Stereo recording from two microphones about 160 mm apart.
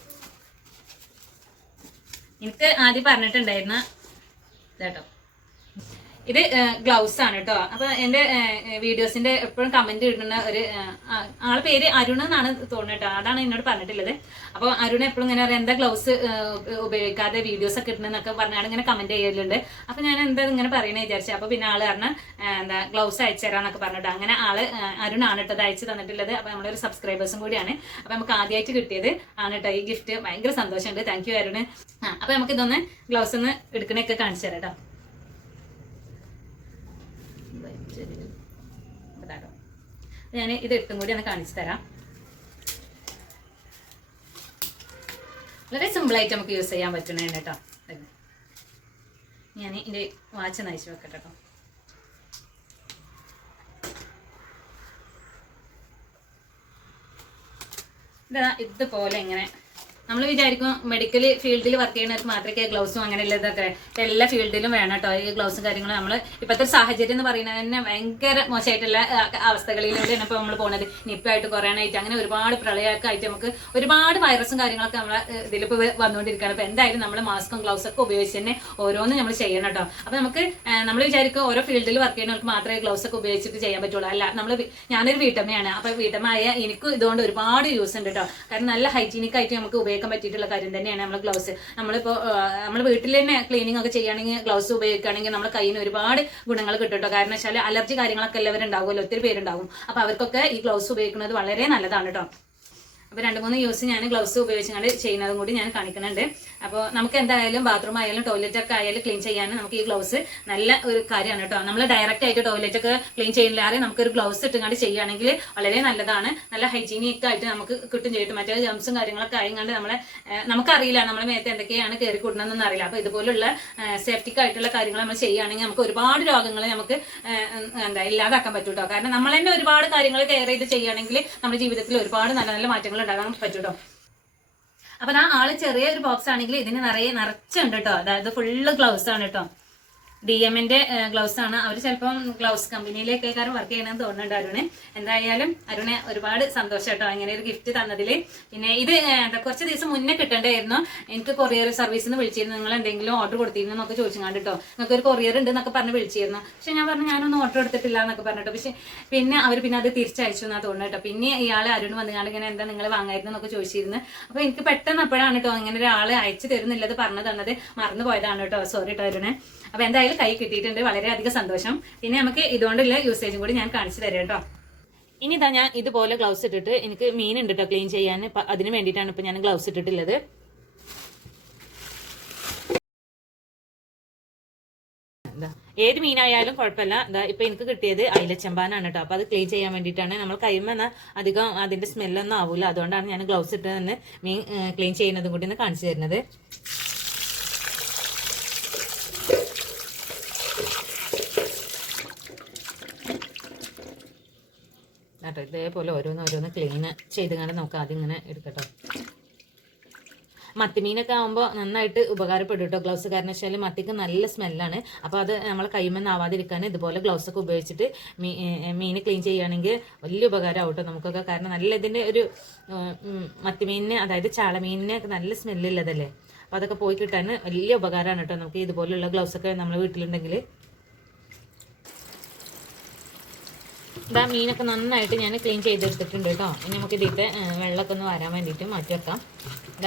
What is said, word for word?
എനിക്ക് ആദ്യം പറഞ്ഞിട്ടുണ്ടായിരുന്ന കേട്ടോ, ഇത് ഗ്ലൗസ് ആണ് കേട്ടോ. അപ്പൊ എന്റെ വീഡിയോസിന്റെ എപ്പോഴും കമന്റ് ഇടുന്ന ഒരു ആളെ പേര് അരുൺ എന്നാണ് തോന്നുന്നത് കേട്ടോ, അതാണ് എന്നോട് പറഞ്ഞിട്ടുള്ളത്. അപ്പൊ അരുൺ എപ്പോഴും ഇങ്ങനെ പറയാം എന്താ ഗ്ലൗസ് ഉപയോഗിക്കാതെ വീഡിയോസ് ഒക്കെ ഇടണമെന്നൊക്കെ പറഞ്ഞാൽ ഇങ്ങനെ കമന്റ് ചെയ്യലുണ്ട്. അപ്പൊ ഞാൻ എന്താ ഇങ്ങനെ പറയണേ വിചാരിച്ചു. അപ്പൊ പിന്നെ ആള് പറഞ്ഞ എന്താ ഗ്ലൗസ് അയച്ചു തരാന്നൊക്കെ പറഞ്ഞിട്ട് അങ്ങനെ ആള് അരുൺ ആണ് കേട്ടോ അയച്ചു തന്നിട്ടുള്ളത്. അപ്പൊ നമ്മളൊരു സബ്സ്ക്രൈബേഴ്സും കൂടിയാണ്. അപ്പൊ നമുക്ക് ആദ്യമായിട്ട് കിട്ടിയത് ആണ് കേട്ടോ ഈ ഗിഫ്റ്റ്. ഭയങ്കര സന്തോഷമുണ്ട്. Thank you Arun. ആ അപ്പൊ നമുക്ക് ഇതൊന്ന് ഗ്ലൗസ് ഒന്ന് എടുക്കണൊക്കെ കാണിച്ചു തരാം കേട്ടോ. ഞാൻ ഇത് ഇട്ടും കൂടി ഒന്ന് കാണിച്ചു തരാം. വളരെ സിമ്പിളായിട്ട് നമുക്ക് യൂസ് ചെയ്യാൻ പറ്റണേ കേട്ടോ. ഞാൻ ഇതിൻ്റെ വാച്ച് നയിച്ചു വെക്കട്ടെ കേട്ടോ. ഇതാ ഇതുപോലെ ഇങ്ങനെ നമ്മൾ വിചാരിക്കും മെഡിക്കൽ ഫീൽഡിൽ വർക്ക് ചെയ്യുന്നവർക്ക് മാത്രമേ ഗ്ലൗസും അങ്ങനെയുള്ള ഇതൊക്കെ എല്ലാ ഫീൽഡിലും വേണം കേട്ടോ ഈ ഗ്ലൗസും കാര്യങ്ങളും. നമ്മൾ ഇപ്പോഴത്തെ ഒരു സാഹചര്യം എന്ന് പറയുന്നത് തന്നെ ഭയങ്കര മോശമായിട്ടുള്ള അവസ്ഥകളിലൂടെയാണ് ഇപ്പോൾ നമ്മൾ പോകുന്നത്. നിപ്പായിട്ട് കൊറോണയായിട്ട് അങ്ങനെ ഒരുപാട് പ്രളയമൊക്കെ ആയിട്ട് നമുക്ക് ഒരുപാട് വൈറസും കാര്യങ്ങളൊക്കെ നമ്മളെ ഇതിലിപ്പോൾ വന്നുകൊണ്ടിരിക്കുകയാണ്. അപ്പോൾ എന്തായാലും നമ്മൾ മാസ്കും ഗ്ലൗസൊക്കെ ഉപയോഗിച്ച് തന്നെ ഓരോന്നും നമ്മൾ ചെയ്യണം കേട്ടോ. അപ്പോൾ നമുക്ക് നമ്മൾ വിചാരിക്കും ഓരോ ഫീൽഡിൽ വർക്ക് ചെയ്യുന്നവർക്ക് മാത്രമേ ഗ്ലൗസൊക്കെ ഉപയോഗിച്ചിട്ട് ചെയ്യാൻ പറ്റുള്ളൂ. അല്ല, നമ്മൾ ഞാനൊരു വീട്ടമ്മയാണ്. അപ്പോൾ വീട്ടമ്മയായ എനിക്ക് ഇതുകൊണ്ട് ഒരുപാട് യൂസ് ഉണ്ട് കേട്ടോ. കാരണം നല്ല ഹൈജീനിക് ആയിട്ട് നമുക്ക് ഉപയോഗിക്കാൻ പറ്റിയിട്ടുള്ള കാര്യം തന്നെയാണ് നമ്മൾ ഗ്ലൗസ്. നമ്മളിപ്പോൾ നമ്മൾ വീട്ടിൽ തന്നെ ക്ലീനിങ് ഒക്കെ ചെയ്യുകയാണെങ്കിൽ ഗ്ലൗസ് ഉപയോഗിക്കുകയാണെങ്കിൽ നമ്മുടെ കയ്യിൽ നിന്ന് ഒരുപാട് ഗുണങ്ങൾ കിട്ടും കേട്ടോ. കാരണം വെച്ചാൽ അലർജി കാര്യങ്ങളൊക്കെ എല്ലാവരും ഉണ്ടാവുമല്ലോ, ഒത്തിരി പേരുണ്ടാവും. അപ്പോൾ അവർക്കൊക്കെ ഈ ഗ്ലൗസ് ഉപയോഗിക്കുന്നത് വളരെ നല്ലതാണ് കേട്ടോ. അപ്പോൾ രണ്ട് മൂന്ന് യൂസ് ഞാൻ ഗ്ലൗസ് ഉപയോഗിച്ചുകൊണ്ട് ചെയ്യുന്നതും കൂടി ഞാൻ കാണിക്കുന്നുണ്ട്. അപ്പോൾ നമുക്ക് എന്തായാലും ബാത്റൂം ആയാലും ടോയ്ലറ്റ് ഒക്കെ ആയാലും ക്ലീൻ ചെയ്യാൻ നമുക്ക് ഈ ഗ്ലൗസ് നല്ല ഒരു കാര്യമാണ് കേട്ടോ. നമ്മൾ ഡയറക്റ്റ് ആയിട്ട് ടോയ്ലറ്റ് ഒക്കെ ക്ലീൻ ചെയ്യുന്നില്ലാതെ നമുക്കൊരു ഗ്ലൗസ് ഇട്ടുകൊണ്ട് ചെയ്യുകയാണെങ്കിൽ വളരെ നല്ലതാണ്. നല്ല ഹൈജീനിക് ആയിട്ട് നമുക്ക് കിട്ടും ചെയ്തിട്ട്. മറ്റേ ജംസും കാര്യങ്ങളൊക്കെ ആയതുകൊണ്ട് നമ്മളെ നമുക്കറിയില്ല നമ്മളെ മേത്ത് എന്തൊക്കെയാണ് കയറി കൂടണമെന്നൊന്നും അറിയില്ല. അപ്പോൾ ഇതുപോലുള്ള സേഫ്റ്റിക്ക് ആയിട്ടുള്ള കാര്യങ്ങൾ നമ്മൾ ചെയ്യുകയാണെങ്കിൽ നമുക്ക് ഒരുപാട് രോഗങ്ങൾ നമുക്ക് എന്താ ഇല്ലാതാക്കാൻ പറ്റും കേട്ടോ. കാരണം നമ്മൾ തന്നെ ഒരുപാട് കാര്യങ്ങൾ കെയർ ചെയ്ത് ചെയ്യുകയാണെങ്കിൽ നമ്മുടെ ജീവിതത്തിൽ ഒരുപാട് നല്ല നല്ല മാറ്റങ്ങൾ ഉണ്ടാകാൻ പറ്റൂട്ടോ. അപ്പൊ ആ ആള് ചെറിയൊരു ബോക്സ് ആണെങ്കിൽ ഇതിന് നിറയെ നിറച്ചുണ്ട് കേട്ടോ. അതായത് ഫുള്ള് ഗ്ലൗസ് ആണ് കേട്ടോ. ഡി എമ്മിന്റെ ഗ്ലൗസ് ആണ്. അവർ ചിലപ്പം ഗ്ലൗസ് കമ്പനിയിലേക്കാരും വർക്ക് ചെയ്യണമെന്ന് തോന്നുന്നുണ്ട് അരുണ്. എന്തായാലും അരുണ് ഒരുപാട് സന്തോഷം കേട്ടോ ഇങ്ങനെ ഒരു ഗിഫ്റ്റ് തന്നതിൽ. പിന്നെ ഇത് എന്താ കുറച്ച് ദിവസം മുന്നേ കിട്ടേണ്ടായിരുന്നു. എനിക്ക് കൊറിയർ സർവീസിൽ നിന്ന് വിളിച്ചിരുന്നു. നിങ്ങൾ എന്തെങ്കിലും ഓർഡർ കൊടുത്തിരുന്നു എന്നൊക്കെ ചോദിച്ചാണ്ട് കേട്ടോ. നിങ്ങൾക്ക് ഒരു കൊറിയർ ഉണ്ട് എന്നൊക്കെ പറഞ്ഞ് വിളിച്ചിരുന്നു. പക്ഷെ ഞാൻ പറഞ്ഞു ഞാനൊന്നും ഓർഡർ എടുത്തിട്ടില്ല എന്നൊക്കെ പറഞ്ഞിട്ടോ. പക്ഷെ പിന്നെ അവർ പിന്നെ അത് തിരിച്ചയച്ചു എന്നാ തോന്നുന്നു കേട്ടോ. പിന്നെ ഇയാളെ അരുണ് വന്നുകൊണ്ട് ഇങ്ങനെ എന്താ നിങ്ങൾ വാങ്ങായിരുന്നു എന്നൊക്കെ ചോദിച്ചിരുന്നു. അപ്പൊ എനിക്ക് പെട്ടെന്ന് അപ്പോഴാണ് കേട്ടോ ഇങ്ങനെ ഒരാളെ അയച്ചു തരുന്നില്ലത് പറഞ്ഞു തന്നത്. മറന്നു പോയതാണ് കേട്ടോ. സോറി കേട്ടോ അരുണ്. അപ്പൊ എന്തായാലും കൈ കിട്ടിയിട്ടുണ്ട്. വളരെയധികം സന്തോഷം. പിന്നെ നമുക്ക് ഇതുകൊണ്ടുള്ള യൂസേജും കൂടി ഞാൻ കാണിച്ചു തരാം കേട്ടോ. ഇനി ഇതാ ഞാൻ ഇതുപോലെ ഗ്ലൗസ് ഇട്ടിട്ട് എനിക്ക് മീൻ ഉണ്ട് കേട്ടോ ക്ലീൻ ചെയ്യാൻ. അതിന് വേണ്ടിയിട്ടാണ് ഇപ്പൊ ഞാൻ ഗ്ലൗസ് ഇട്ടിട്ടുള്ളത്. ഏത് മീനായാലും കുഴപ്പമില്ല. എന്താ ഇപ്പൊ എനിക്ക് കിട്ടിയത് അയിലച്ചമ്പാനാണ് കേട്ടോ. അപ്പൊ അത് ക്ലീൻ ചെയ്യാൻ വേണ്ടിയിട്ടാണ്. നമ്മൾ കൈമെന്ന അധികം അതിന്റെ സ്മെല്ലൊന്നും ആവൂല. അതുകൊണ്ടാണ് ഞാൻ ഗ്ലൗസ് ഇട്ട് തന്നെ മീൻ ക്ലീൻ ചെയ്യുന്നതും കൂടി ഒന്ന് കാണിച്ചു തരുന്നത്. കേട്ടോ ഇതേപോലെ ഓരോന്ന് ഓരോന്ന് ക്ലീൻ ചെയ്ത് കണ്ട് നമുക്ക് ആദ്യം ഇങ്ങനെ എടുക്കട്ടോ. മത്തിമീനൊക്കെ ആകുമ്പോൾ നന്നായിട്ട് ഉപകാരപ്പെടും കേട്ടോ ഗ്ലൗസ്. കാരണം വെച്ചാൽ മത്തിക്ക് നല്ല സ്മെല്ലാണ്. അപ്പോൾ അത് നമ്മൾ കൈമെന്നാവാതിരിക്കാൻ ഇതുപോലെ ഗ്ലൗസ് ഒക്കെ ഉപയോഗിച്ചിട്ട് മീ മീൻ ക്ലീൻ ചെയ്യുകയാണെങ്കിൽ വലിയ ഉപകാരമാവും കേട്ടോ നമുക്കൊക്കെ. കാരണം നല്ല ഇതിൻ്റെ ഒരു മത്തിമീനിന് അതായത് ചാളമീനിന് നല്ല സ്മെല്ലുള്ളതല്ലേ. അപ്പോൾ അതൊക്കെ പോയി കിട്ടാൻ വലിയ ഉപകാരമാണ് കേട്ടോ നമുക്ക് ഇതുപോലുള്ള ഗ്ലൗസൊക്കെ നമ്മുടെ വീട്ടിലുണ്ടെങ്കിൽ. ഇതാ മീനൊക്കെ നന്നായിട്ട് ഞാൻ ക്ലീൻ ചെയ്തെടുത്തിട്ടുണ്ട് കേട്ടോ. ഇനി നമുക്ക് ഇതിൻ്റെ വെള്ളമൊക്കെ ഒന്ന് വരാൻ വേണ്ടിയിട്ട് മാറ്റി വെക്കാം.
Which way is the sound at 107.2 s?
Centre (ahead or behind).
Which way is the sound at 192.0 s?
50° right (ahead or behind).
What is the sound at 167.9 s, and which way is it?
A woman's voice, 5° right (ahead or behind).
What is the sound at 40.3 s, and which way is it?
A woman's voice, centre (ahead or behind).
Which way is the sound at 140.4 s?
5° right (ahead or behind).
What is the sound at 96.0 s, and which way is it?
A woman's voice, centre (ahead or behind).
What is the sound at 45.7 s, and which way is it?
A woman's voice, centre (ahead or behind).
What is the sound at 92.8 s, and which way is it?
A woman's voice, centre (ahead or behind).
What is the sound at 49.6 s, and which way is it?
Speech, 5° right (ahead or behind).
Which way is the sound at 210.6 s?
35° right (ahead or behind).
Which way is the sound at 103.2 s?
Centre (ahead or behind).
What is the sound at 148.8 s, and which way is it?
A woman's voice, centre (ahead or behind).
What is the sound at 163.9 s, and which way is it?
A woman's voice, centre (ahead or behind).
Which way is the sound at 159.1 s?
5° right (ahead or behind).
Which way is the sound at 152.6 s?
Centre (ahead or behind).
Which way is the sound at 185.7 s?
45° right (ahead or behind).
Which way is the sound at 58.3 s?
Centre (ahead or behind).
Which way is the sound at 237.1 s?
35° right (ahead or behind).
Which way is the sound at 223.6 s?
40° right (ahead or behind).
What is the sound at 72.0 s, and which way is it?
A woman's voice, centre (ahead or behind).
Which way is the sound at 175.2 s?
35° right (ahead or behind).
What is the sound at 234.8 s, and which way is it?
Speech, 30° right (ahead or behind).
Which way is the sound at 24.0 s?
Centre (ahead or behind).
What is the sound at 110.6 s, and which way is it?
A woman's voice, centre (ahead or behind).